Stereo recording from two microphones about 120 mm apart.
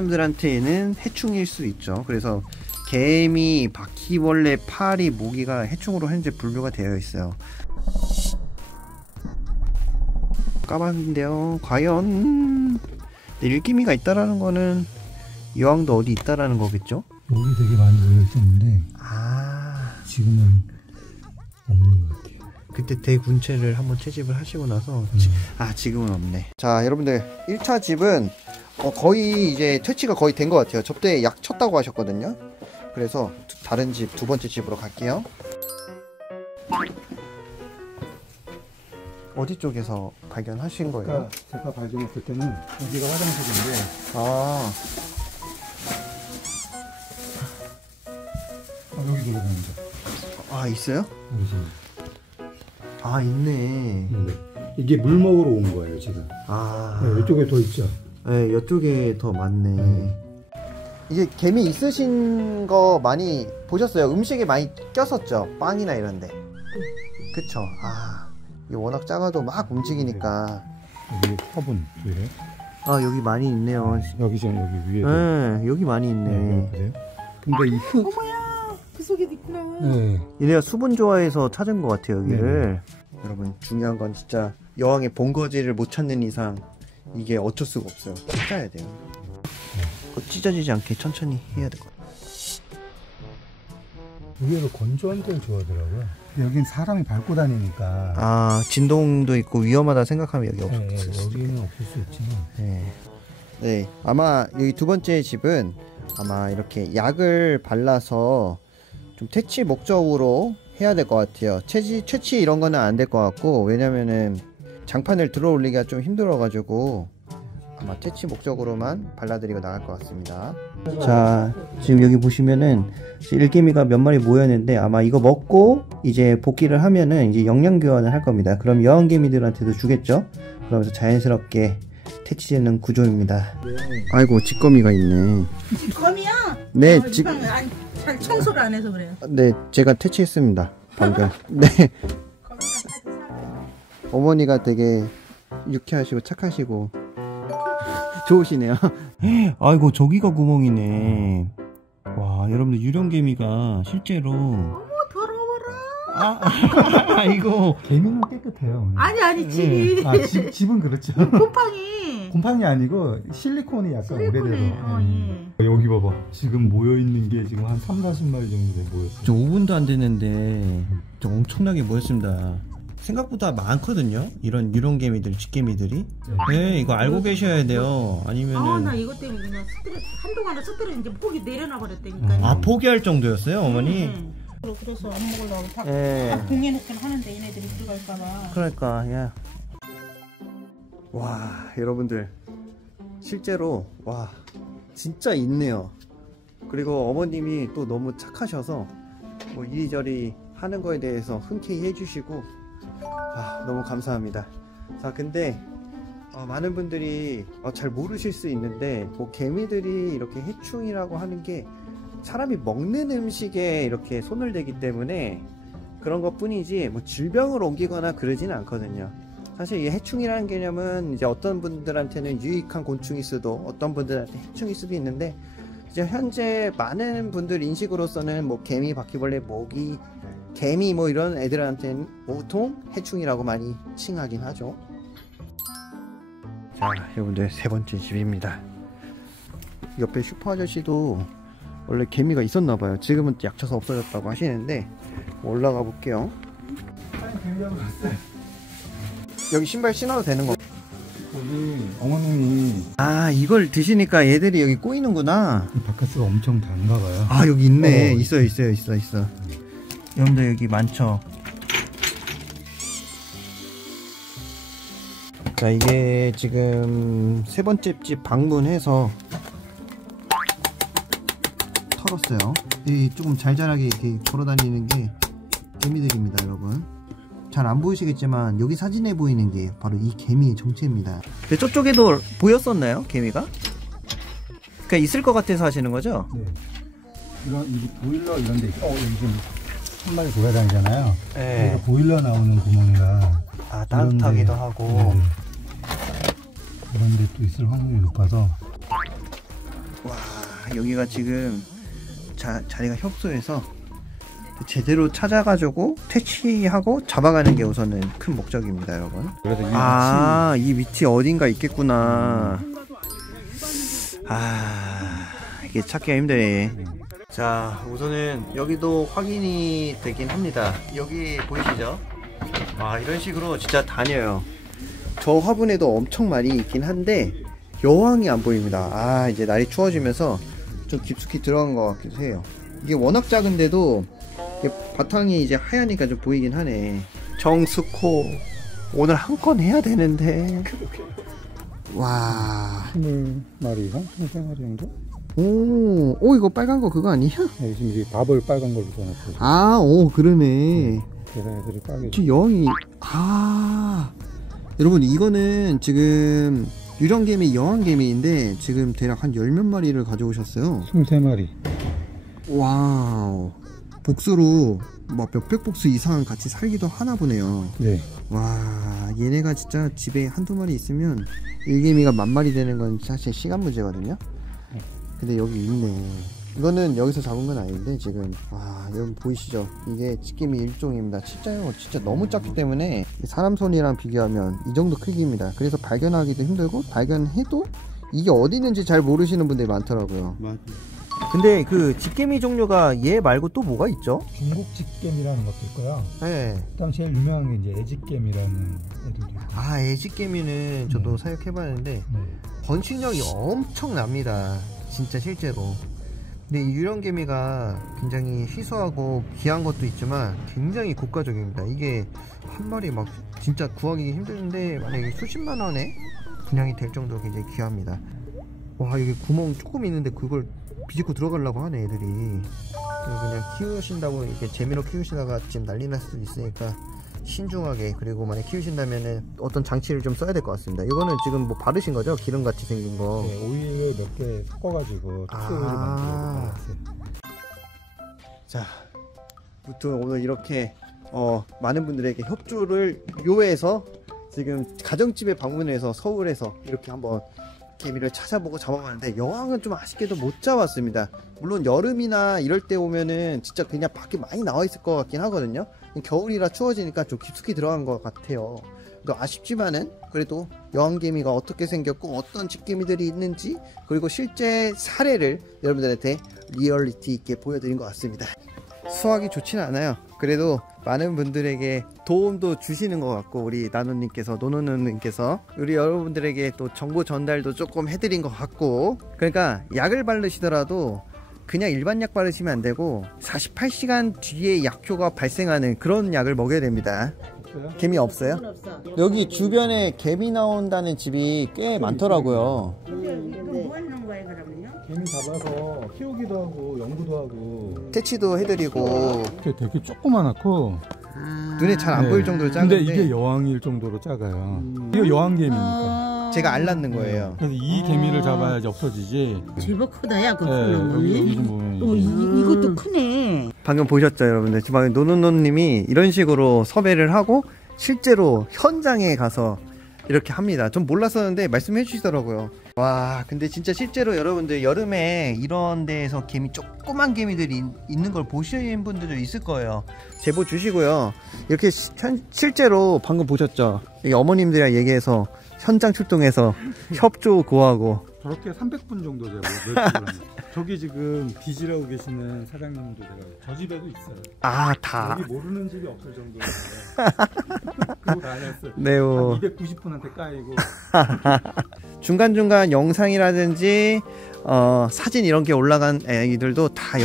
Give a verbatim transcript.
사람들한테는 해충일 수 있죠. 그래서 개미, 바퀴벌레, 파리, 모기가 해충으로 현재 분류가 되어 있어요. 까봤는데요. 과연 일기미가 있다라는 거는 여왕도 어디 있다라는 거겠죠? 여기 되게 많이 모여있었는데 아 지금은 없는 것 같아요. 그때 대군체를 한번 채집을 하시고 나서 음. 지, 아 지금은 없네. 자 여러분들 일 차 집은 어, 거의 이제 퇴치가 거의 된 것 같아요. 접대에 약 쳤다고 하셨거든요. 그래서 다른 집 두 번째 집으로 갈게요. 어디 쪽에서 발견하신 거예요? 제가, 제가 발견했을 때는 여기가 화장실인데 아, 아 여기 들어갑니다. 아 있어요? 여기서. 아 있네. 네. 이게 물 먹으러 온 거예요 제가. 아 네, 이쪽에 더 있죠? 네 이쪽에 더 많네. 네. 이게 개미 있으신 거 많이 보셨어요? 음식에 많이 꼈었죠? 빵이나 이런데. 그쵸? 아 이게 워낙 작아도 막 움직이니까. 여기 화분 위에. 아 여기 많이 있네요. 여기 지금 여기 위에. 네 여기 많이 있네. 네, 그래요? 근데 이 흙. 어머야 그 속에 있구나. 네. 얘네가 수분 좋아해서 찾은 것 같아요 여기를. 네. 여러분 중요한 건 진짜 여왕의 본거지를 못 찾는 이상 이게 어쩔 수가 없어요. 찾아야 돼요. 네. 찢어지지 않게 천천히 해야 될 것 같아요. 의외로 건조한 데를 좋아하더라고요. 여긴 사람이 밟고 다니니까 아 진동도 있고 위험하다 생각하면 여기 없을 네, 수 여기는 없을 수 있지만 네. 네 아마 여기 두 번째 집은 아마 이렇게 약을 발라서 좀 퇴치 목적으로 해야 될 것 같아요. 채취, 채취 이런 거는 안 될 것 같고 왜냐면은 장판을 들어 올리기가 좀 힘들어 가지고 아마 퇴치 목적으로만 발라드리고 나갈 것 같습니다. 자 지금 여기 보시면은 일개미가 몇 마리 모였는데 아마 이거 먹고 이제 복귀를 하면은 이제 영양 교환을 할 겁니다. 그럼 여왕개미들한테도 주겠죠? 그러면서 자연스럽게 퇴치되는 구조입니다. 네. 아이고 찌꺼미가 있네. 찌꺼미야? 네 어, 찌... 안, 잘 청소를 안 해서 그래요. 네 제가 퇴치했습니다 방금. 네 어머니가 되게 유쾌하시고 착하시고 좋으시네요. 아이고 저기가 구멍이네. 와 여러분들 유령개미가 실제로 어머 더러워라. 아, 아이고 개미는 깨끗해요. 아니 아니 집이. 네. 아, 집, 집은 그렇죠. 곰팡이 곰팡이 아니고 실리콘이 약간 오래돼서. 어, 예. 여기 봐봐 지금 모여있는 게 지금 한 삼사십 마리 정도 모였어요. 저 오 분도 안 됐는데 저 엄청나게 모였습니다. 생각보다 많거든요 이런 유령개미들, 집개미들이. 네. 네 이거 알고 계셔야 돼요. 아니면은 아 나 이것 때문에 그냥 스트레스 한동안은 스트레스 이제 폭이 내려놔 버렸다니까요. 아 포기할 정도였어요 어머니? 네. 그래서 안 먹으려고 다, 네. 다 공해놓긴 하는데 얘네들이 들어갈까봐. 그러니까 야. 와 여러분들 실제로 와 진짜 있네요. 그리고 어머님이 또 너무 착하셔서 뭐 이리저리 하는 거에 대해서 흔쾌히 해주시고 아, 너무 감사합니다. 자 근데 어, 많은 분들이 어, 잘 모르실 수 있는데 뭐 개미들이 이렇게 해충이라고 하는 게 사람이 먹는 음식에 이렇게 손을 대기 때문에 그런 것 뿐이지 뭐 질병을 옮기거나 그러지는 않거든요. 사실 이 해충이라는 개념은 이제 어떤 분들한테는 유익한 곤충일 수도 어떤 분들한테 해충일 수도 있는데 이제 현재 많은 분들 인식으로서는 뭐 개미, 바퀴벌레, 모기, 개미 뭐 이런 애들한테는 보통 해충이라고 많이 칭하긴 하죠. 자 여러분들 세 번째 집입니다. 옆에 슈퍼 아저씨도 원래 개미가 있었나봐요. 지금은 약쳐서 없어졌다고 하시는데 올라가 볼게요. 여기 신발 신어도 되는 거? 여기 어머님이 아 이걸 드시니까 얘들이 여기 꼬이는구나. 바깥수가 엄청 단가봐요. 아 여기 있네. 어, 있어요 있어요 있어 있어. 여러분들 여기 많죠. 자 이게 지금 세 번째 집 방문해서 털었어요. 이 조금 잘 자라게 이렇게 걸어다니는 게 개미들입니다 여러분. 잘 안 보이시겠지만 여기 사진에 보이는 게 바로 이 개미의 정체입니다. 근데 저쪽에도 보였었나요 개미가? 그러니까 있을 것 같아서 하시는 거죠? 네. 이런 이 보일러 이런 데 있어. 어, 여기 지금 한 마리 돌아다니잖아요. 네. 보일러 나오는 구멍이라 아, 따뜻하기도 하고 네. 그런 데 또 있을 확률이 높아서. 와, 여기가 지금 자, 자리가 협소해서 제대로 찾아가지고 퇴치하고 잡아가는 게 우선은 큰 목적입니다, 여러분. 그래서 이 아, 밑이... 이 밑이 어딘가 있겠구나. 음. 아, 이게 찾기가 힘드네. 음. 자, 우선은 여기도 확인이 되긴 합니다. 여기 보이시죠? 아, 이런 식으로 진짜 다녀요. 저 화분에도 엄청 많이 있긴 한데 여왕이 안 보입니다. 아, 이제 날이 추워지면서 좀 깊숙이 들어간 것 같기도 해요. 이게 워낙 작은데도 이게 바탕이 이제 하얘니까 좀 보이긴 하네. 정수코 오늘 한 건 해야 되는데. 와, 스물 마리가 스물세 마리 정도? 오, 오, 이거 빨간 거 그거 아니야? 네, 지금 이제 밥을 빨간 걸로 넣어놨어요. 아, 오, 그러네. 네, 그래서 애들이 빨개. 지금 여왕이, 아, 여러분 이거는 지금 유령개미 여왕개미인데 지금 대략 한 열 몇 마리를 가져오셨어요. 스물세 마리. 와우. 복수로 뭐 몇백 복수 이상 같이 살기도 하나 보네요. 네. 와, 얘네가 진짜 집에 한두 마리 있으면 일개미가 만 마리 되는 건 사실 시간 문제거든요. 네. 근데 여기 있네. 이거는 여기서 잡은 건 아닌데 지금. 와, 여러분 보이시죠? 이게 집개미 일종입니다. 진짜요. 진짜 너무 작기 때문에 사람 손이랑 비교하면 이 정도 크기입니다. 그래서 발견하기도 힘들고 발견해도 이게 어디 있는지 잘 모르시는 분들이 많더라고요. 맞아요. 근데 그 집개미 종류가 얘 말고 또 뭐가 있죠? 중국 집개미라는 것도 있고요. 네. 그다음 제일 유명한 게 이제 애집개미라는 애들도 있고. 아, 애집개미는 저도 네. 사육해봤는데 네. 번식력이 엄청납니다. 진짜 실제로. 근데 이 유령개미가 굉장히 희소하고 귀한 것도 있지만 굉장히 고가적입니다. 이게 한 마리 막 진짜 구하기 힘드는데 만약에 수십만 원에 분양이 될 정도로 굉장히 귀합니다. 와, 여기 구멍 조금 있는데 그걸 비집고 들어가려고 하네 애들이. 그냥 키우신다고 이렇게 재미로 키우시다가 지금 난리 날 수도 있으니까 신중하게, 그리고 만약 키우신다면은 어떤 장치를 좀 써야 될 것 같습니다. 이거는 지금 뭐 바르신 거죠? 기름같이 생긴 거. 네, 오일을 몇 개 섞어가지고 특수 오일을 아 만들어서. 자, 무튼 오늘 이렇게 어, 많은 분들에게 협조를 요해서 지금 가정집에 방문해서 서울에서 이렇게 한번 개미를 찾아보고 잡아봤는데 여왕은 좀 아쉽게도 못 잡았습니다. 물론 여름이나 이럴 때 오면은 진짜 그냥 밖에 많이 나와 있을 것 같긴 하거든요. 겨울이라 추워지니까 좀 깊숙이 들어간 것 같아요. 아쉽지만은 그래도 여왕개미가 어떻게 생겼고 어떤 집개미들이 있는지, 그리고 실제 사례를 여러분들한테 리얼리티 있게 보여드린 것 같습니다. 수확이 좋지는 않아요. 그래도 많은 분들에게 도움도 주시는 것 같고, 우리 나노님께서, 노노노님께서 우리 여러분들에게 또 정보 전달도 조금 해드린 것 같고, 그러니까 약을 바르시더라도 그냥 일반 약 바르시면 안 되고 사십팔 시간 뒤에 약효가 발생하는 그런 약을 먹여야 됩니다. 없어요? 개미 없어요? 없어. 여기 주변에 개미 나온다는 집이 꽤 많더라고요. 음, 이거 뭐 하는 거예요 그러면요? 개미 잡아서 키우기도 하고 연구도 하고 퇴치도 해드리고. 되게 조그만하고 아 눈에 잘 안 네. 보일 정도로 작은데, 근데 이게 여왕일 정도로 작아요. 음 이거 여왕개미니까 아 제가 알 낳는 거예요. 네. 그래서 이 개미를 아 잡아야지 없어지지. 제법 크다 야, 그 크는 네, 여기 좀 보면 어, 이, 이것도 크네. 방금 보셨죠 여러분들? 지금 노노노님이 이런 식으로 섭외를 하고 실제로 현장에 가서 이렇게 합니다. 전 몰랐었는데 말씀해 주시더라고요. 와, 근데 진짜 실제로 여러분들 여름에 이런 데에서 개미, 조그만 개미들이 있는 걸 보시는 분들도 있을 거예요. 제보 주시고요. 이렇게 시, 현, 실제로 방금 보셨죠? 여기 어머님들이랑 얘기해서 현장 출동해서 협조 구하고. 저렇게 삼백 분 정도 되고 저기 지금 뒤지라고 계시는 사장님도 제가 저 집에도 있어요. 아, 다 여기 모르는 집이 없을 정도로 그거 다 알았어요. 네, 뭐 이백구십 분한테 까이고. 중간중간 영상이라든지 어, 사진 이런 게 올라간 애들도 다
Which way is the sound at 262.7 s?
Centre (ahead or behind).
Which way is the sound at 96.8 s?
20° left (ahead or behind).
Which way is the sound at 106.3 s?
75° right (ahead or behind).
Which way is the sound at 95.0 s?
40° left (ahead or behind).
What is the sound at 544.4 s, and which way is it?
Speech, 5° right (ahead or behind).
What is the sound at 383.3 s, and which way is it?
Speech, 35° right (ahead or behind).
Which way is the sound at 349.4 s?
40° right (ahead or behind).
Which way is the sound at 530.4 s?
20° right (ahead or behind).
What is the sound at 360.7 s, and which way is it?
Speech, 10° right (ahead or behind).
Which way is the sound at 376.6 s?
45° right (ahead or behind).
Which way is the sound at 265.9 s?
45° right (ahead or behind).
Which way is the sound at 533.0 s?
60° right (ahead or behind).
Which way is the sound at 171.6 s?
55° right (ahead or behind).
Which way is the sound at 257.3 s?
15° right (ahead or behind).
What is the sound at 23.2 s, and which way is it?
Speech, 15° left (ahead or behind).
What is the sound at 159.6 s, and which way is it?
Speech, 65° right (ahead or behind).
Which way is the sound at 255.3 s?
25° right (ahead or behind).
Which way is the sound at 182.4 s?
60° right (ahead or behind).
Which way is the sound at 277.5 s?
40° right (ahead or behind).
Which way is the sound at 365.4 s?
40° right (ahead or behind).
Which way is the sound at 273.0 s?
40° right (ahead or behind).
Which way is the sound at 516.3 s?
5° left (ahead or behind).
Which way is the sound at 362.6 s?
35° right (ahead or behind).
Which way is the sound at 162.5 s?
35° left (ahead or behind).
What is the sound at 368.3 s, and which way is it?
Speech, 40° right (ahead or behind).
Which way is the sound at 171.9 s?
60° right (ahead or behind).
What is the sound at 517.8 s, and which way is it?
Speech, 25° right (ahead or behind).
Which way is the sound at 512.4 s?
50° left (ahead or behind).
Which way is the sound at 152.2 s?
55° right (ahead or behind).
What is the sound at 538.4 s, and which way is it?
Speech, 10° right (ahead or behind).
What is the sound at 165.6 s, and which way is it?
Speech, 40° left (ahead or behind).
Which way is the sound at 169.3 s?
45° right (ahead or behind).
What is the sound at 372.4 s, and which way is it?
Speech, 35° right (ahead or behind).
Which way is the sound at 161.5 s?
5° right (ahead or behind).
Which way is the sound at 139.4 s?
45° right (ahead or behind).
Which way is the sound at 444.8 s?
35° left (ahead or behind).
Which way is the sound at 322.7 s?
Centre (ahead or behind).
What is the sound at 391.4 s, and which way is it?
Speech, 25° right (ahead or behind).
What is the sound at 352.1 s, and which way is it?
Speech, 50° right (ahead or behind).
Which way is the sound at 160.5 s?
40° left (ahead or behind).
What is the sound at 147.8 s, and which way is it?
Speech, 55° right (ahead or behind).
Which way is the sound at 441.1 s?
35° left (ahead or behind).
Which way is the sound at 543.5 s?
85° left.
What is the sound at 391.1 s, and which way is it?
Music, centre (ahead or behind).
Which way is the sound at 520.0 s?
5° right (ahead or behind).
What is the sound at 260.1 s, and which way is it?
Speech, 15° left (ahead or behind).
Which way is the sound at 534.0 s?
40° right (ahead or behind).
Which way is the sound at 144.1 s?
30° right (ahead or behind).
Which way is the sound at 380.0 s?
50° right (ahead or behind).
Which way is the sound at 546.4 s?
20° right (ahead or behind).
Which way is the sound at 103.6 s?
75° right (ahead or behind).